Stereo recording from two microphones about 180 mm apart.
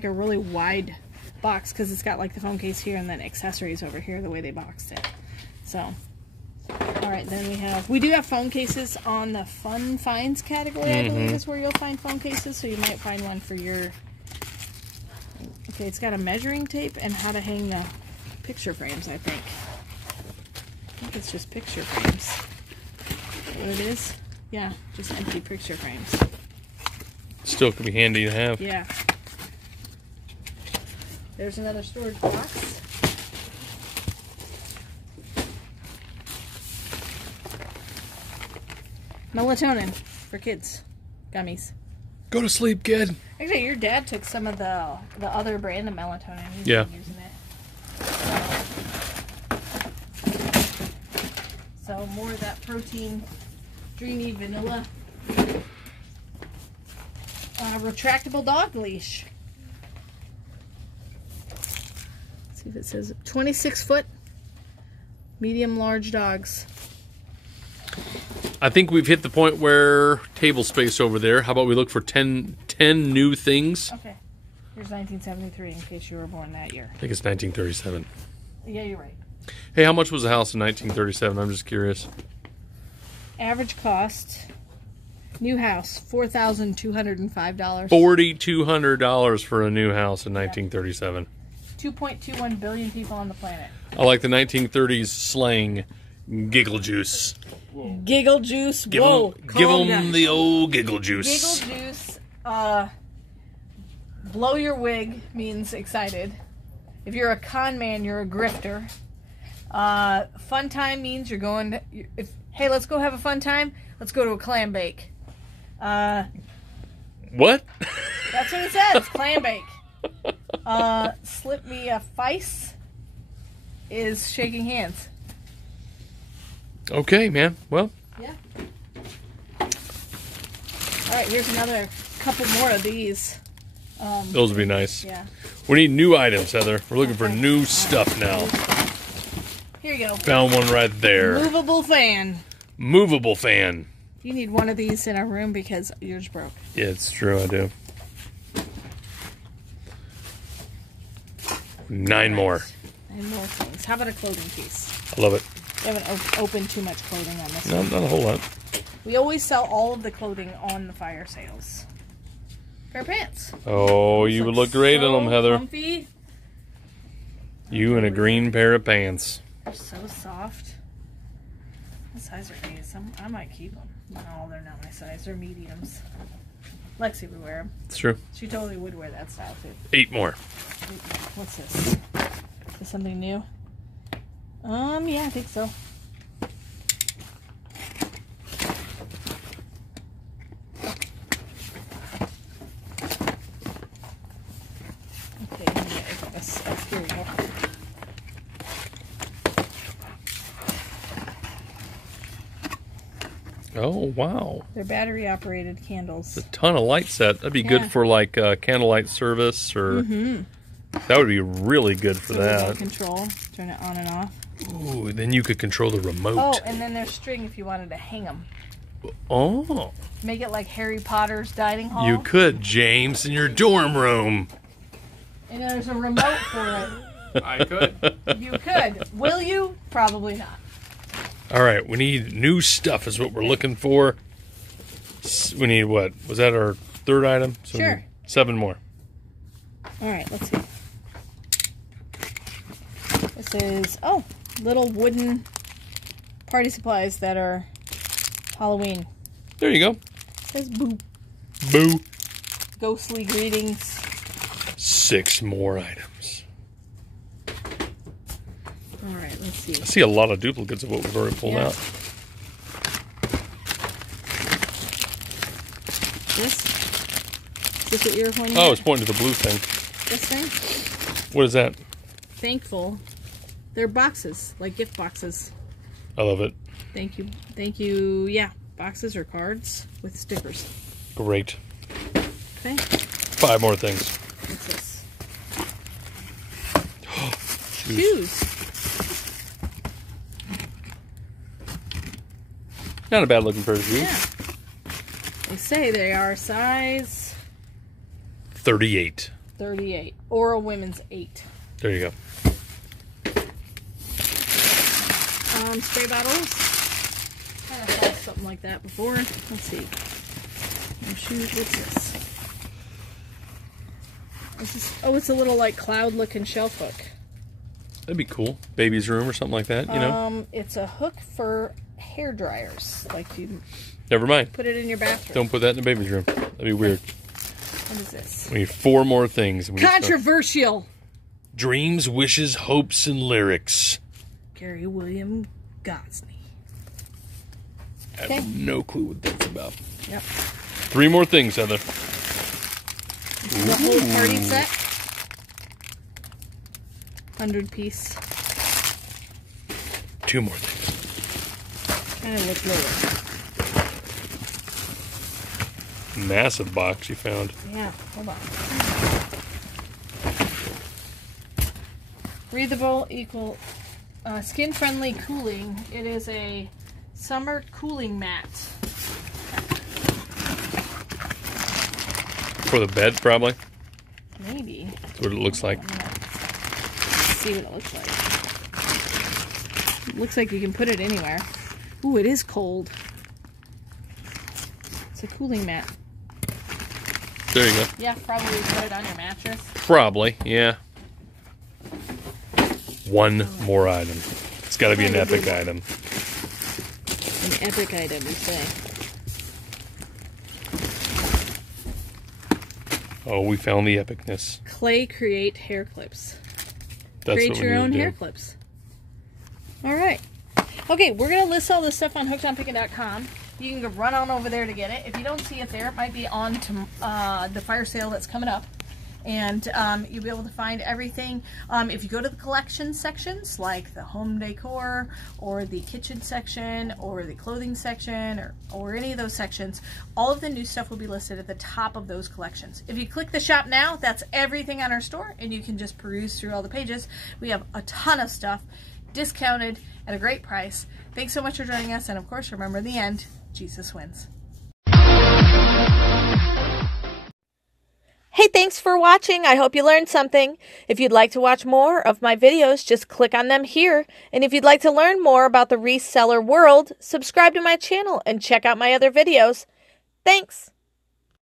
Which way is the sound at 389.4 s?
Centre (ahead or behind).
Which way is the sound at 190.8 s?
5° right (ahead or behind).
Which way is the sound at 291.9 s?
5° right (ahead or behind).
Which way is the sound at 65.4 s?
60° left (ahead or behind).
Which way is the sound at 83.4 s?
40° left (ahead or behind).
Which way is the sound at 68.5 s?
5° right (ahead or behind).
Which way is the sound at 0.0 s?
50° left (ahead or behind).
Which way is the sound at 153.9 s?
65° left (ahead or behind).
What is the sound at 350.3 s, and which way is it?
Speech, 10° right (ahead or behind).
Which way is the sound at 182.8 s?
35° left (ahead or behind).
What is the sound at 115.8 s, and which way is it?
Speech, centre (ahead or behind).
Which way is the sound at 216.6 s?
15° left (ahead or behind).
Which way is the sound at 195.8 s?
10° left (ahead or behind).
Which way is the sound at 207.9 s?
10° right (ahead or behind).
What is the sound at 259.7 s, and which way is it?
Speech, centre (ahead or behind).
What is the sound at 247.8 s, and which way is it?
Crumpling, centre (ahead or behind).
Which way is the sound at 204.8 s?
40° left (ahead or behind).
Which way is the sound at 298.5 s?
Centre (ahead or behind).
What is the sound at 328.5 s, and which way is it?
Speech, centre (ahead or behind).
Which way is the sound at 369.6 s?
Centre (ahead or behind).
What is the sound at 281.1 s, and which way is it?
Speech, centre (ahead or behind).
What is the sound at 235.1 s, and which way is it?
Speech, centre (ahead or behind).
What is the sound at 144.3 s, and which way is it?
A woman's voice, 55° left (ahead or behind).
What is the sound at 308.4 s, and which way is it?
Speech, 60° left (ahead or behind).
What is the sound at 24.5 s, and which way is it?
Speech, 35° left (ahead or behind).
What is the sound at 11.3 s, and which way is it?
Speech, 35° left (ahead or behind).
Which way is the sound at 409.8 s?
55° left (ahead or behind).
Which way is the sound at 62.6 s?
60° left (ahead or behind).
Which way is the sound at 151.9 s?
5° left (ahead or behind).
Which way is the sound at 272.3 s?
60° left (ahead or behind).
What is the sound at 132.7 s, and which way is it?
Speech, 50° left (ahead or behind).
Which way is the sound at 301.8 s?
5° right (ahead or behind).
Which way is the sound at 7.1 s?
45° left (ahead or behind).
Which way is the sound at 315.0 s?
60° left (ahead or behind).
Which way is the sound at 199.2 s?
10° left (ahead or behind).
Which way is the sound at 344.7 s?
Centre (ahead or behind).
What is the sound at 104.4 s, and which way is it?
Speech, centre (ahead or behind).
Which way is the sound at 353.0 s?
10° right (ahead or behind).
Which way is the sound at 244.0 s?
40° left (ahead or behind).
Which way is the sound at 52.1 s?
Centre (ahead or behind).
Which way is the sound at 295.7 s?
55° left (ahead or behind).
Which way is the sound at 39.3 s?
55° left (ahead or behind).